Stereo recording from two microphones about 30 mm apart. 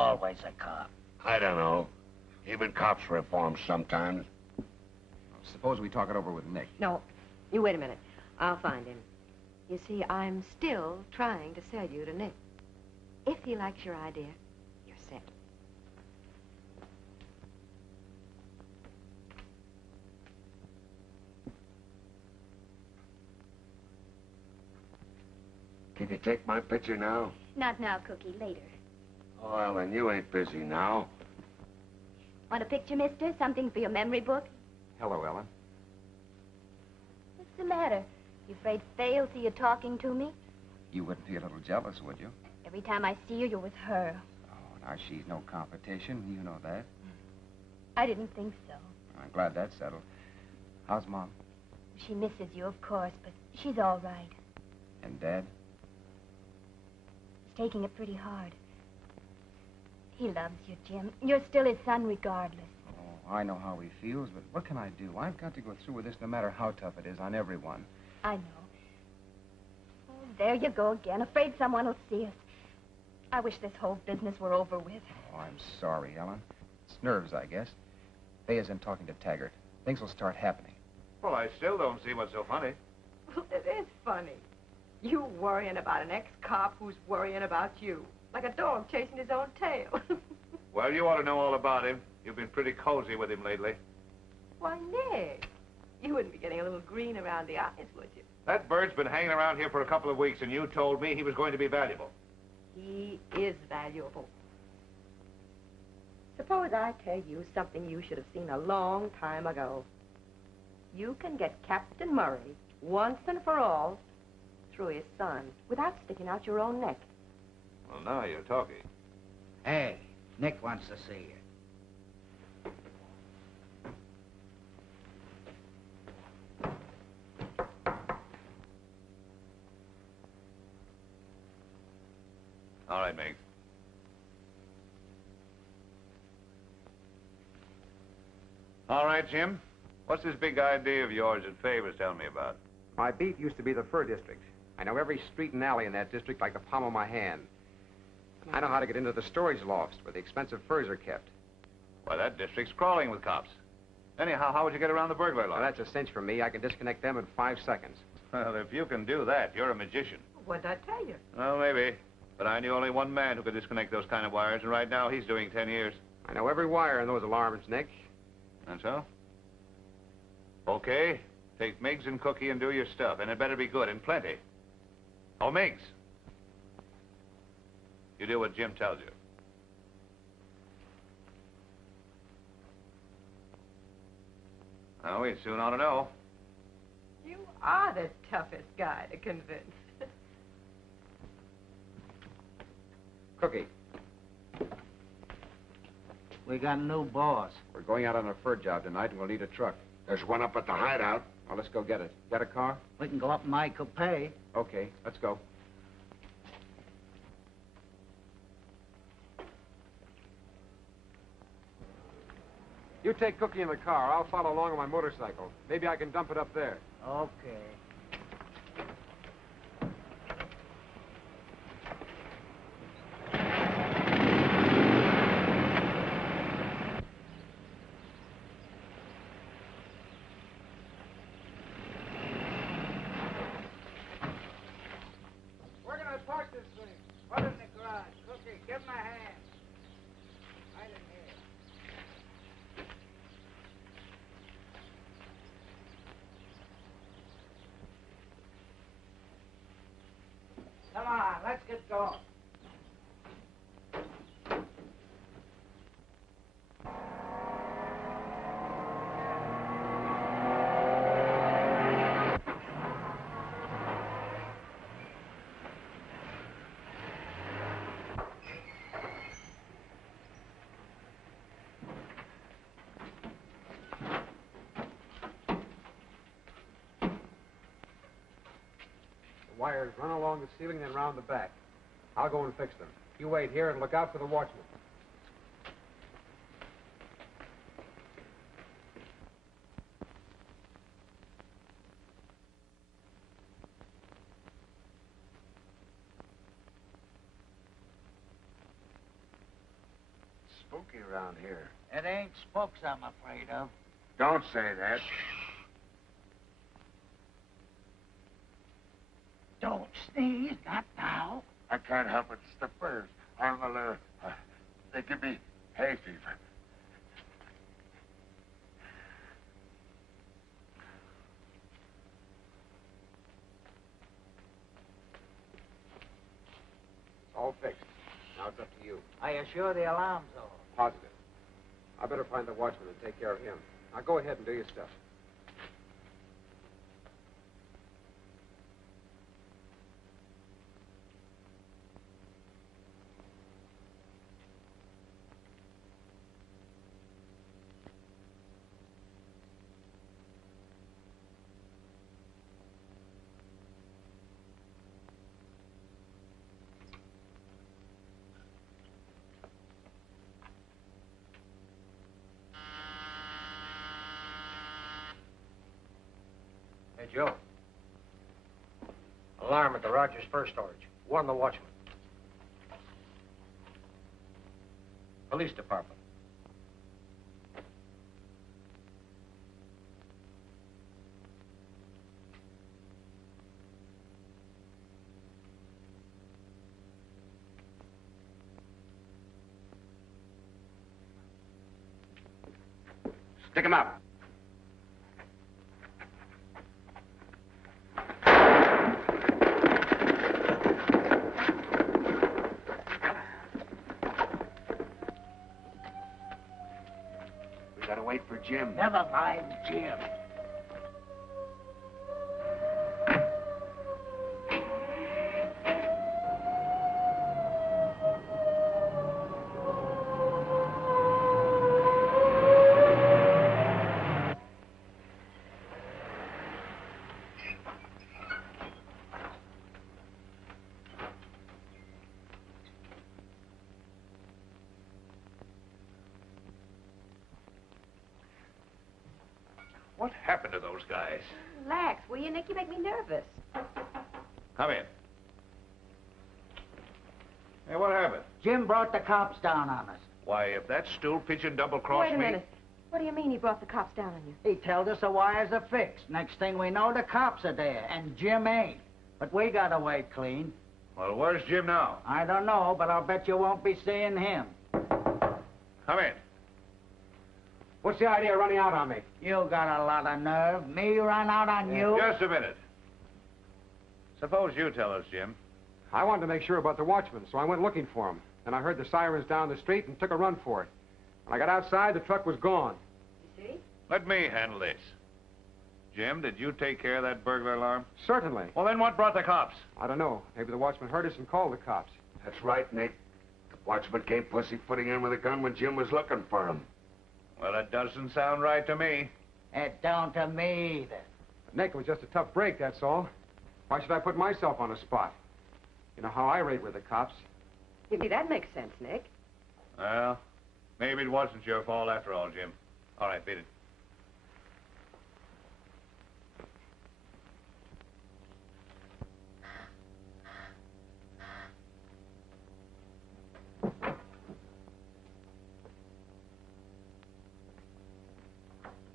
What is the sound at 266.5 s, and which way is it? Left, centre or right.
Vehicle, centre.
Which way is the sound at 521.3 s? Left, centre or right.
Right.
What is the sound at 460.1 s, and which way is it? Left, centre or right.
A man's voice, right.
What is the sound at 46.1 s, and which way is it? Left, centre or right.
A woman's voice, right.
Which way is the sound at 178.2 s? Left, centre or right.
Right.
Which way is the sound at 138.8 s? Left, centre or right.
Right.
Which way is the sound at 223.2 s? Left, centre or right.
Right.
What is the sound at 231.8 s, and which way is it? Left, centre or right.
Vehicle, right.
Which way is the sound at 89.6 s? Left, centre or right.
Right.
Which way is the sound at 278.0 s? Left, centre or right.
Centre.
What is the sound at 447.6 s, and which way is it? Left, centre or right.
A man's voice, right.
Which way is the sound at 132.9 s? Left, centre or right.
Right.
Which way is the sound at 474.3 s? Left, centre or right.
Right.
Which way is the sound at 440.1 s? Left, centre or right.
Right.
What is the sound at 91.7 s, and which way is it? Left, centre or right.
Speech, right.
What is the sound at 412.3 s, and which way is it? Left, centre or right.
Vehicle, right.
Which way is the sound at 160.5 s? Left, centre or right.
Right.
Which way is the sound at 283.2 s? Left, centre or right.
Right.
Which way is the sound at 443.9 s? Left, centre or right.
Right.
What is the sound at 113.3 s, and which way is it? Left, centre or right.
A woman's voice, right.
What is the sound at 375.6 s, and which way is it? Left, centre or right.
Speech, right.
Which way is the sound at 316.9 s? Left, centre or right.
Centre.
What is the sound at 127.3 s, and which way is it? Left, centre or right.
Knock, right.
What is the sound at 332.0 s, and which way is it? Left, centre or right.
A man's voice, right.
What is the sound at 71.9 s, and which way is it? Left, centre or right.
A woman's voice, right.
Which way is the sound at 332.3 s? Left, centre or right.
Right.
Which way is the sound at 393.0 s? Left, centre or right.
Right.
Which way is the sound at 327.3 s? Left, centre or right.
Right.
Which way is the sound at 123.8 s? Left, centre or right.
Right.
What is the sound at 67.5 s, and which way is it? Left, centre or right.
Speech, right.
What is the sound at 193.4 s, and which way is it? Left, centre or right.
Speech, right.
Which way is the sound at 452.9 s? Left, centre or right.
Right.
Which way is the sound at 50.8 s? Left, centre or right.
Right.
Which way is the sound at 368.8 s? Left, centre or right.
Right.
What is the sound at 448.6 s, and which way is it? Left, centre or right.
A man's voice, right.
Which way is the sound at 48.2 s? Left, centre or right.
Right.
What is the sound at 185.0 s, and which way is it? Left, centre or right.
A woman's voice, right.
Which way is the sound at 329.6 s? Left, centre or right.
Right.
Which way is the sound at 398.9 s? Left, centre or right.
Right.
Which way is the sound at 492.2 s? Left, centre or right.
Right.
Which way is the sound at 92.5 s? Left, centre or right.
Right.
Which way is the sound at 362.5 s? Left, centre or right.
Right.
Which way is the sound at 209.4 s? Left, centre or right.
Right.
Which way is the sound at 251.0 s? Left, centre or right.
Right.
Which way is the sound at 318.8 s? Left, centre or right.
Centre.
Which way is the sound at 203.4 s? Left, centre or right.
Right.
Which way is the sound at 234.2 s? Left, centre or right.
Right.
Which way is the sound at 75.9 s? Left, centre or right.
Right.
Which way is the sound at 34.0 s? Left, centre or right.
Right.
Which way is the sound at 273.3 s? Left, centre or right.
Right.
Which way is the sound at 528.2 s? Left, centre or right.
Centre.